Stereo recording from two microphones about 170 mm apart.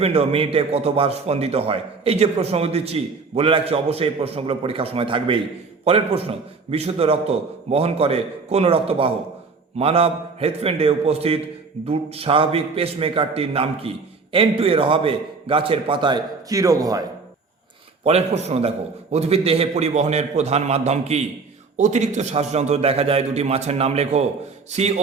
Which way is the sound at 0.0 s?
35° right (ahead or behind).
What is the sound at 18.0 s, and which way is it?
A man's voice, 40° right (ahead or behind).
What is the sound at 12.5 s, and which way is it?
A man's voice, 35° right (ahead or behind).